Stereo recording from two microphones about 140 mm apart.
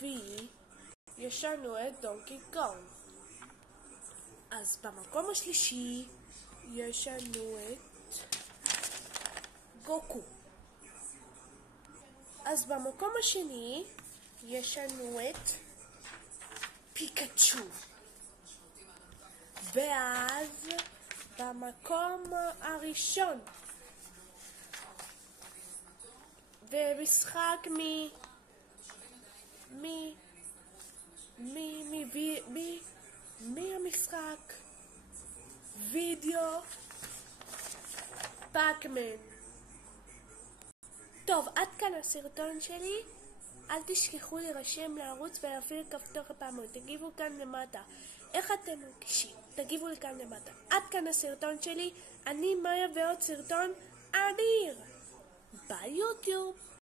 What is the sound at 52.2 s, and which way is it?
A woman's voice, 10° left (ahead or behind).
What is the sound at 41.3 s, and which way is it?
A woman's voice, 10° left (ahead or behind).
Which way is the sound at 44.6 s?
10° left (ahead or behind).